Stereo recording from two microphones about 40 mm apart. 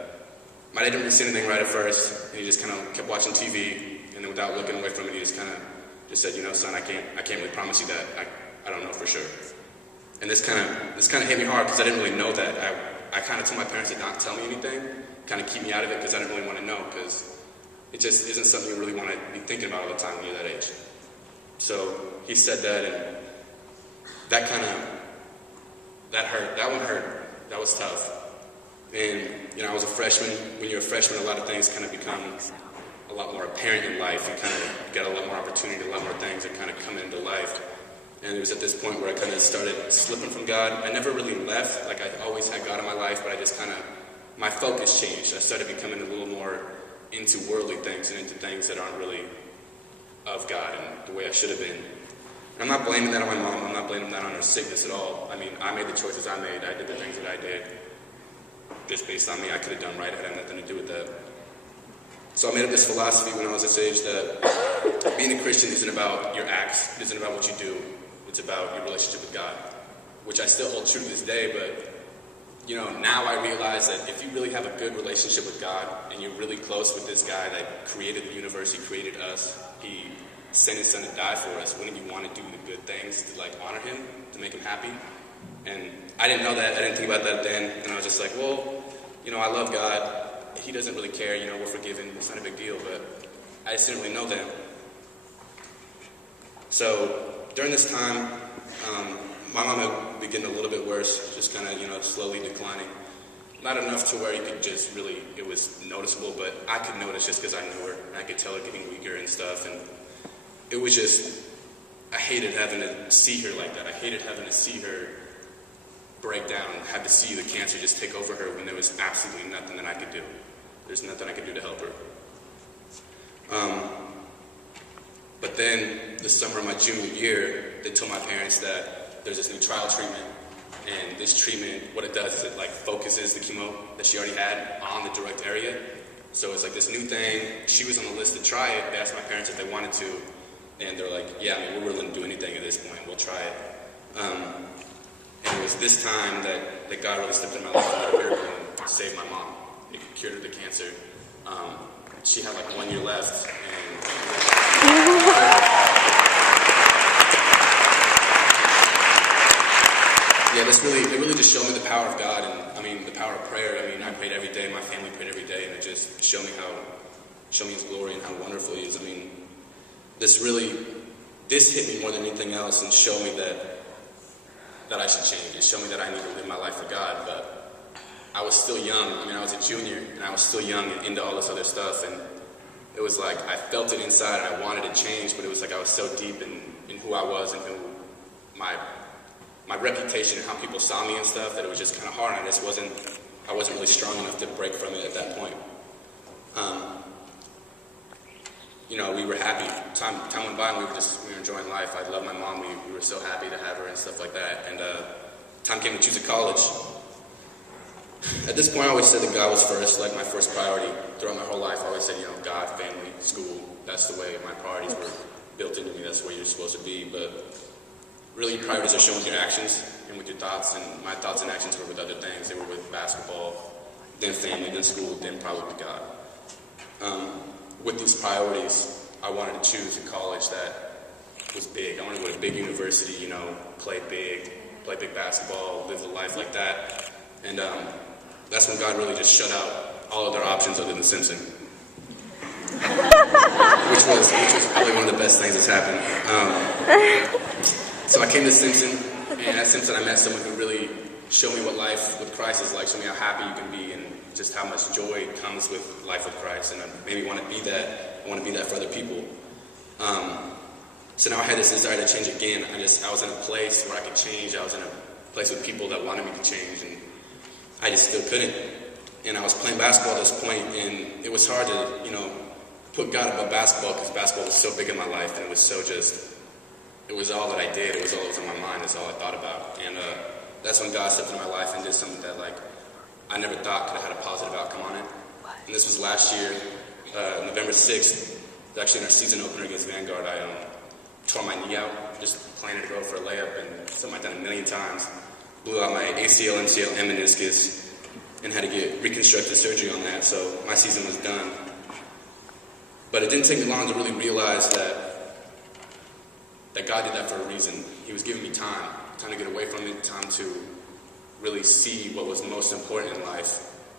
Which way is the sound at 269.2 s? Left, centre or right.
Right.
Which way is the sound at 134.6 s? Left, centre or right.
Right.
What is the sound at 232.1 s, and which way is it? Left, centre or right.
Speech, right.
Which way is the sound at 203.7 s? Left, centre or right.
Right.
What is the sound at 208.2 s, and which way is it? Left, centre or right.
A man's voice, right.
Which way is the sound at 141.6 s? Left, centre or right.
Centre.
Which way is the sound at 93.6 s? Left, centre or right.
Right.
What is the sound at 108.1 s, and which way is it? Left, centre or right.
A man's voice, right.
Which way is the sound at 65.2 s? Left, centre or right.
Right.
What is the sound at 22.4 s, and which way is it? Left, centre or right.
A man's voice, right.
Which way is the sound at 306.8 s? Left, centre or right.
Right.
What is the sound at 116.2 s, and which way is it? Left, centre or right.
A man's voice, right.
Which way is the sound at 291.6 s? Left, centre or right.
Right.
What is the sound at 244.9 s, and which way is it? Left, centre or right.
A man's voice, right.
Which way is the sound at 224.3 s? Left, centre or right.
Right.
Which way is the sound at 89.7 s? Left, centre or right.
Right.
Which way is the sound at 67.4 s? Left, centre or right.
Right.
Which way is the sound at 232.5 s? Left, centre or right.
Right.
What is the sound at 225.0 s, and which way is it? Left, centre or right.
A man's voice, right.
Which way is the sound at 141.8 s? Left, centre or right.
Right.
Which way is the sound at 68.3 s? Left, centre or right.
Right.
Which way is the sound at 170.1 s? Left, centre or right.
Right.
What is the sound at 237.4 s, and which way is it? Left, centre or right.
A man's voice, right.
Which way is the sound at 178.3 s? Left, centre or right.
Right.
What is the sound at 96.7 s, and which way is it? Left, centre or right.
A man's voice, right.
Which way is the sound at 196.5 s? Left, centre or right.
Right.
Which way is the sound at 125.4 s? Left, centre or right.
Right.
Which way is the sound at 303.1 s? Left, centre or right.
Right.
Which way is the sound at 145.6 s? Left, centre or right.
Right.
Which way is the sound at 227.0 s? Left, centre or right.
Right.